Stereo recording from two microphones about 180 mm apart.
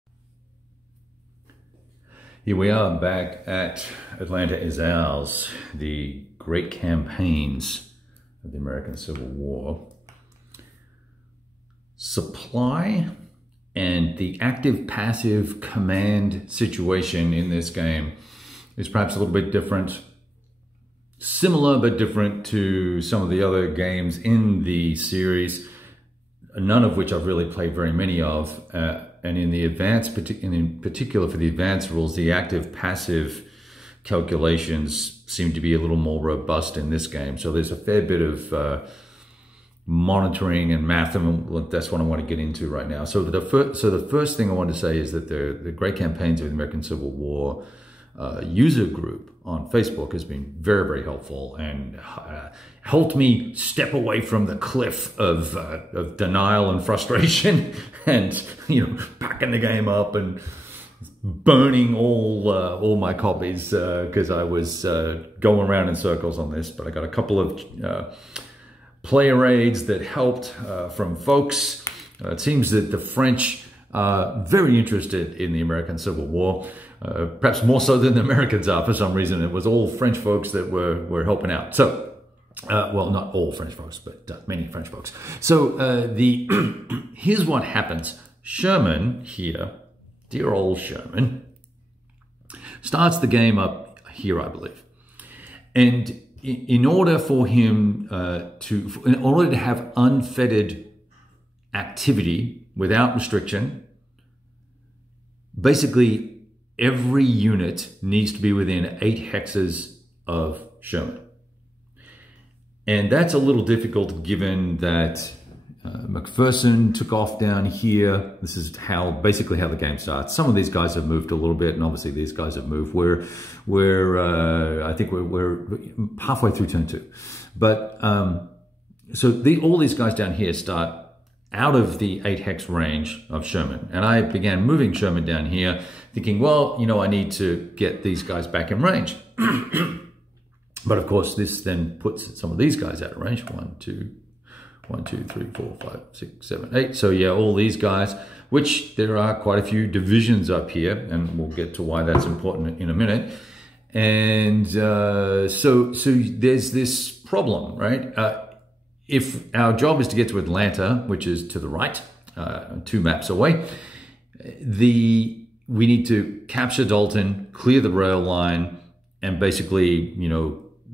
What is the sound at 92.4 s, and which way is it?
Speech, 5° right (ahead or behind).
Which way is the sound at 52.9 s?
10° right (ahead or behind).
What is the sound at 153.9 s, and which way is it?
Mantra, 10° right (ahead or behind).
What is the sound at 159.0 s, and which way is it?
A man's voice, centre (ahead or behind).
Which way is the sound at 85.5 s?
10° right (ahead or behind).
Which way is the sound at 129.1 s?
10° left (ahead or behind).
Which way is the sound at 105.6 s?
Centre (ahead or behind).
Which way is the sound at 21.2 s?
10° right (ahead or behind).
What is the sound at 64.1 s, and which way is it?
Speech, 15° right (ahead or behind).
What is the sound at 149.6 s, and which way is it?
A man's voice, centre (ahead or behind).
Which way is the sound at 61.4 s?
5° right (ahead or behind).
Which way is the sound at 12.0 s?
Centre (ahead or behind).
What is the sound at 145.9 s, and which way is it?
Speech, 5° right (ahead or behind).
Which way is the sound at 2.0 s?
5° right (ahead or behind).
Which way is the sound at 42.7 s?
Centre (ahead or behind).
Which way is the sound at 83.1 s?
20° right (ahead or behind).